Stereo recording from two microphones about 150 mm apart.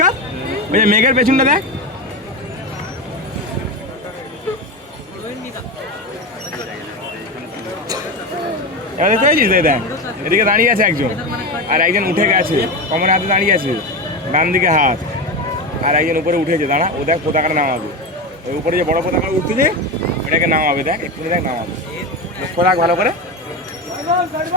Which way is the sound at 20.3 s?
65° right (ahead or behind).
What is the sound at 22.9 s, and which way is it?
Speech, 90° right.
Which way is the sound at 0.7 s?
65° right (ahead or behind).